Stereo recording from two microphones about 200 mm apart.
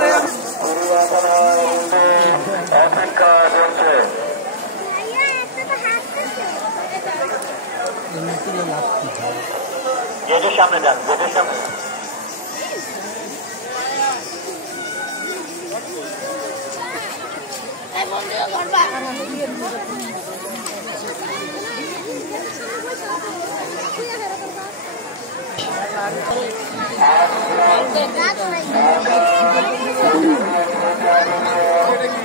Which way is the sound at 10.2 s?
35° right (ahead or behind).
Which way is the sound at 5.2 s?
45° left (ahead or behind).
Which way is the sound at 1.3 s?
45° right (ahead or behind).